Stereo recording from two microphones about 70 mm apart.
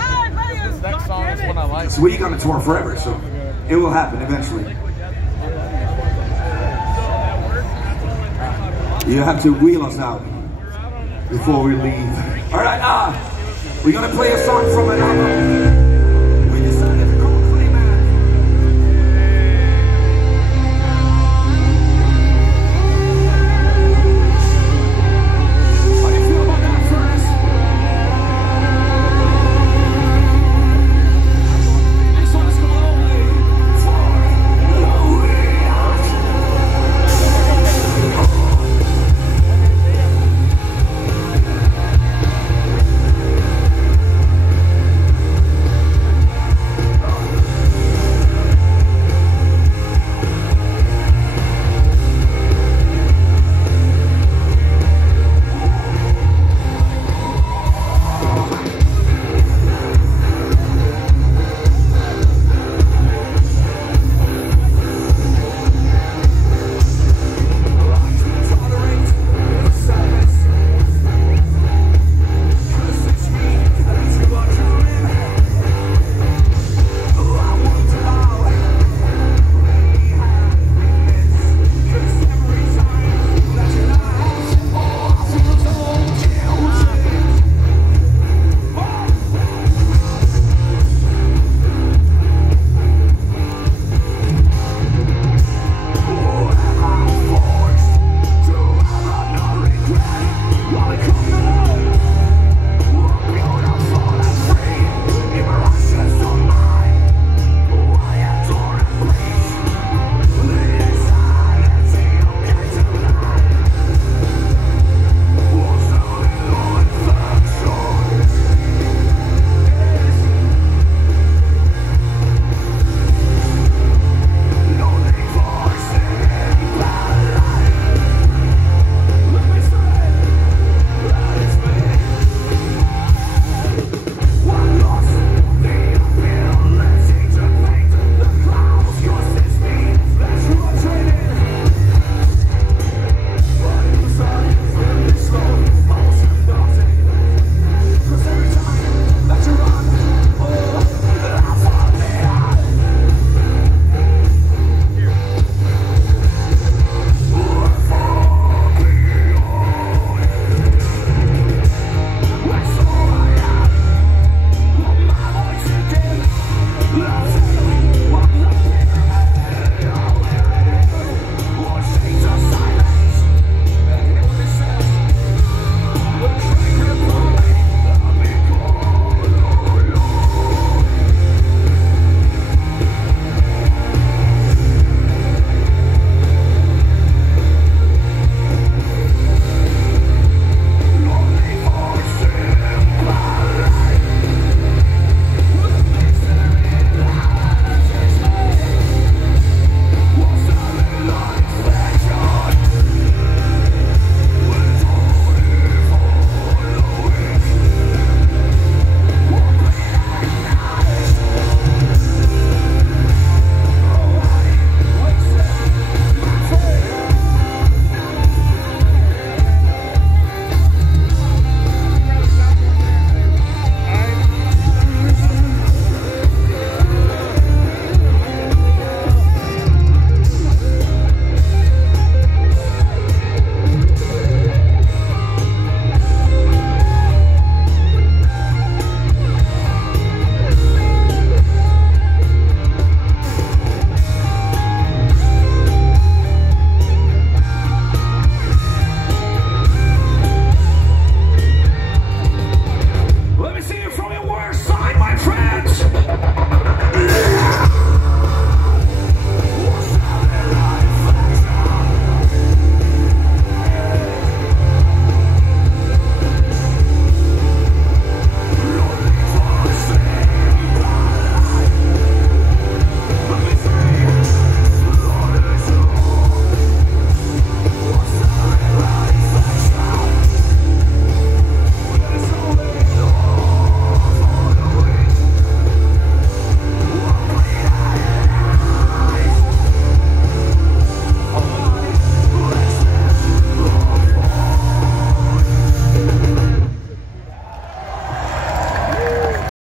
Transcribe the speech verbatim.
This next song is one I like. So we got to tour forever, so it will happen eventually. You have to wheel us out before we leave. All right, ah, uh, we're gonna play a song from an album.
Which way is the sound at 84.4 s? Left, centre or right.
Centre.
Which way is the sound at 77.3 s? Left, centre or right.
Right.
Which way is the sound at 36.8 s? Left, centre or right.
Right.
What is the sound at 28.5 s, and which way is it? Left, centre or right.
Music, right.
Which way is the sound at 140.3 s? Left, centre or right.
Left.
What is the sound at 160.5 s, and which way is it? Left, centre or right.
Music, right.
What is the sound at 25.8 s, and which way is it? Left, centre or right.
Music, right.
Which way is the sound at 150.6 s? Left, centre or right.
Right.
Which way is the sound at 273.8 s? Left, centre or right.
Right.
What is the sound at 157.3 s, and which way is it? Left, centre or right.
Music, right.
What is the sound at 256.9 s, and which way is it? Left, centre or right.
Music, right.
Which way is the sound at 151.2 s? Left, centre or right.
Right.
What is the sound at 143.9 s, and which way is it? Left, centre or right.
Music, right.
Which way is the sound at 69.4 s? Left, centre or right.
Right.